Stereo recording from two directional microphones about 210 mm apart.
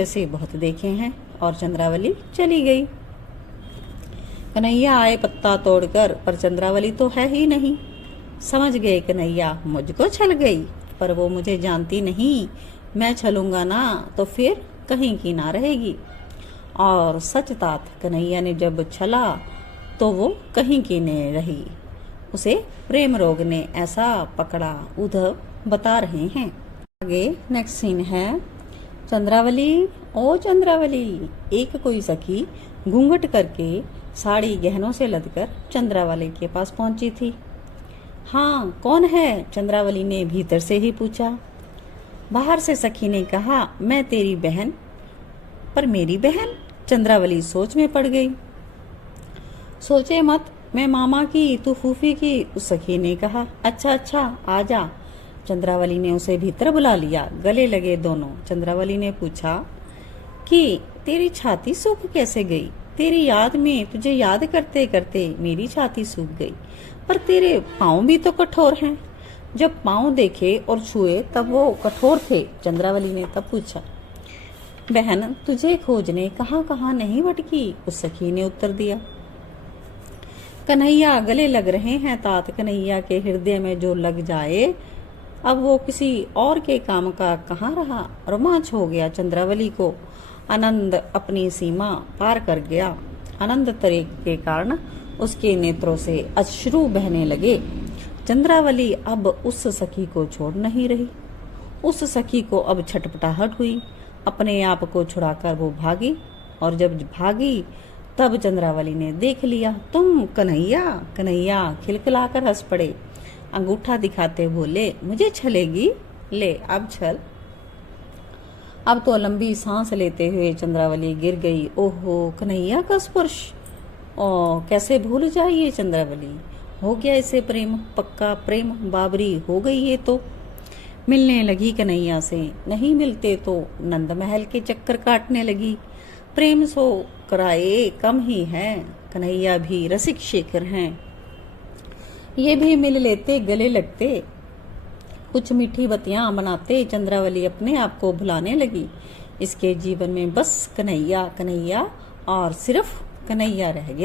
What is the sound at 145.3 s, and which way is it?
A woman's voice, 20° left (ahead or behind).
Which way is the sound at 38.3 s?
30° left (ahead or behind).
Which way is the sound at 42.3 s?
35° left (ahead or behind).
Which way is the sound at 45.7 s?
35° left (ahead or behind).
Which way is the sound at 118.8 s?
20° left (ahead or behind).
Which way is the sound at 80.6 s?
30° left (ahead or behind).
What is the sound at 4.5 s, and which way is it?
A woman's voice, 30° left (ahead or behind).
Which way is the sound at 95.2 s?
25° left (ahead or behind).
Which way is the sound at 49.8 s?
25° left (ahead or behind).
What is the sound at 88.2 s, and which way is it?
A woman's voice, 30° left (ahead or behind).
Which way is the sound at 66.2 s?
30° left (ahead or behind).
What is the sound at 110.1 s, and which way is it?
A woman's voice, 40° left (ahead or behind).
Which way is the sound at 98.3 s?
35° left (ahead or behind).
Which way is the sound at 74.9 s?
30° left (ahead or behind).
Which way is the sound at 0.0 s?
30° left (ahead or behind).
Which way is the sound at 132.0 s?
30° left (ahead or behind).